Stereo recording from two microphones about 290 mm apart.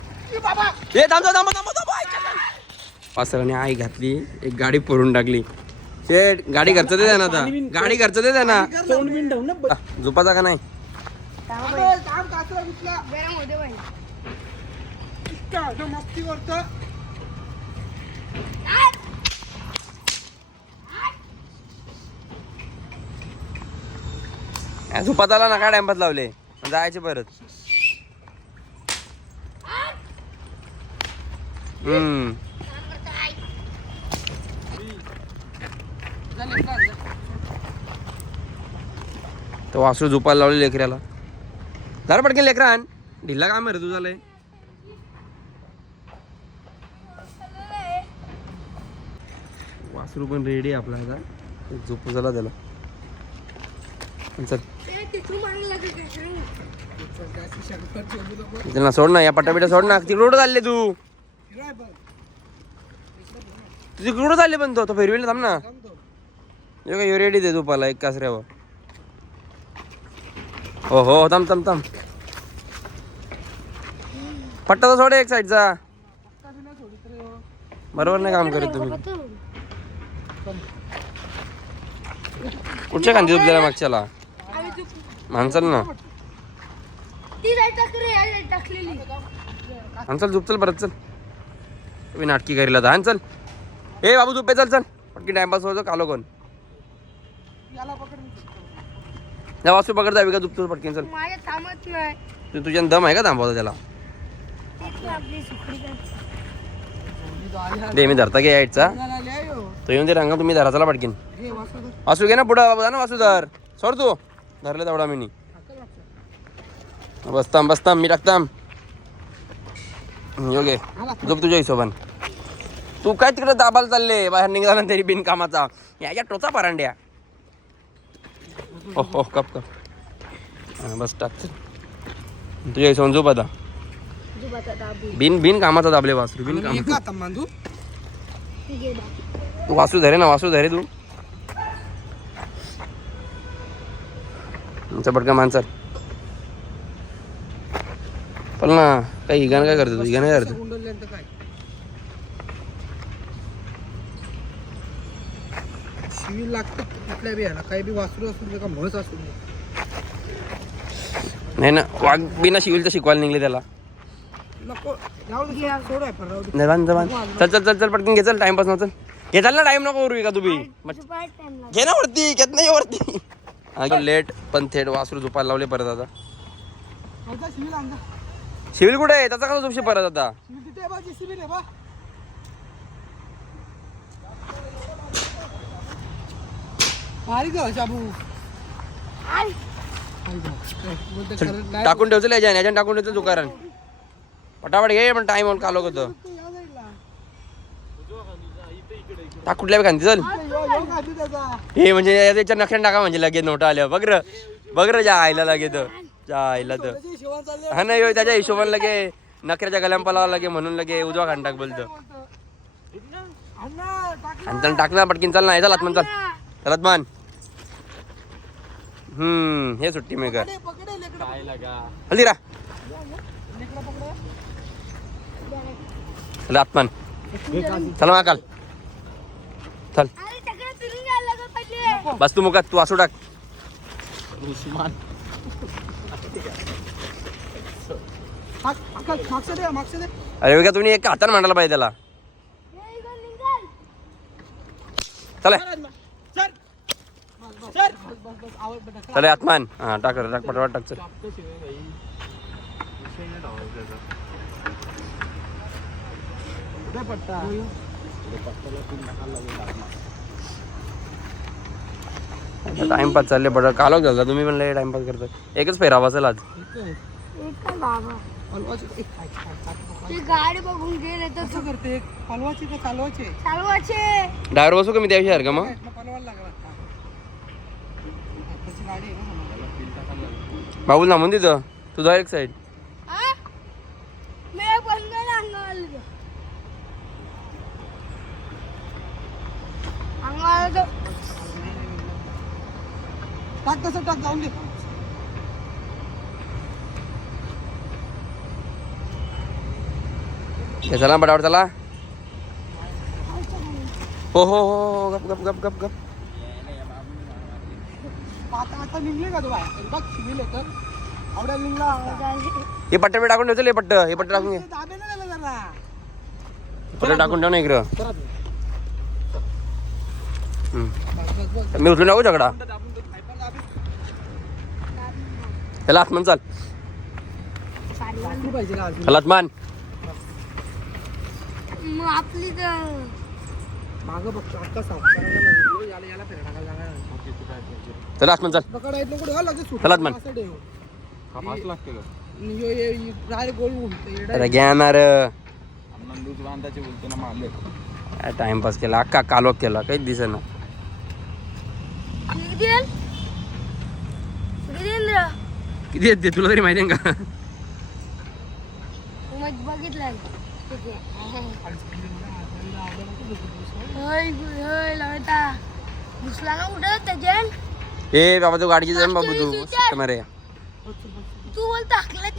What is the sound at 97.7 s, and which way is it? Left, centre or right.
A man's voice, centre.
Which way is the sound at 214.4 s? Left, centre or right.
Centre.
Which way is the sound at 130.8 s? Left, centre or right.
Centre.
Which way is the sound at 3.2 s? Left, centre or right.
Centre.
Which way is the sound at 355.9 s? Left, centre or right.
Centre.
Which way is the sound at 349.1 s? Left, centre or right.
Centre.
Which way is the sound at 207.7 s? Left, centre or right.
Centre.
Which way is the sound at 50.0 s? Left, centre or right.
Centre.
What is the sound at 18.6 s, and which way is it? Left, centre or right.
Speech, right.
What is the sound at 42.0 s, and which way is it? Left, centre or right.
Speech, centre.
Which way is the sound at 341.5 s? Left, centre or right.
Centre.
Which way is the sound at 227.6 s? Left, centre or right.
Centre.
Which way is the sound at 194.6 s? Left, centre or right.
Centre.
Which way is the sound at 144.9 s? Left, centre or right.
Centre.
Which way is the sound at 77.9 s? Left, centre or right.
Centre.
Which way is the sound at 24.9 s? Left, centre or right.
Centre.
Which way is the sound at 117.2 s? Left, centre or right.
Centre.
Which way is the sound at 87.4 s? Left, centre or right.
Right.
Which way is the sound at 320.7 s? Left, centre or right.
Centre.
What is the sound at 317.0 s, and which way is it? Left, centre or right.
A man's voice, centre.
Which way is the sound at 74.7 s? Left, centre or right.
Centre.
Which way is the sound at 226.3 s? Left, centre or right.
Centre.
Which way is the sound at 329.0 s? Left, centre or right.
Centre.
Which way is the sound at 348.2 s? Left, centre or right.
Centre.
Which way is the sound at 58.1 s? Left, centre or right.
Centre.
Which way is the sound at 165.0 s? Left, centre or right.
Centre.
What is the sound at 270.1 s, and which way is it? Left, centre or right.
Speech, centre.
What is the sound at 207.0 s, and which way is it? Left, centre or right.
A man's voice, centre.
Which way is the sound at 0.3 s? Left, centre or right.
Centre.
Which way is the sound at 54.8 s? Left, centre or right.
Right.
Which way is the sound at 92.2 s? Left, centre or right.
Centre.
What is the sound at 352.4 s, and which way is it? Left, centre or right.
Vehicle, centre.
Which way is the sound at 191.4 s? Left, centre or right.
Centre.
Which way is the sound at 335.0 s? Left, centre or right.
Centre.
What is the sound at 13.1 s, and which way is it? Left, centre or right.
Speech, right.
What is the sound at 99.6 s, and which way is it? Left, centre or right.
Speech, centre.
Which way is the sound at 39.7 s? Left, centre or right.
Centre.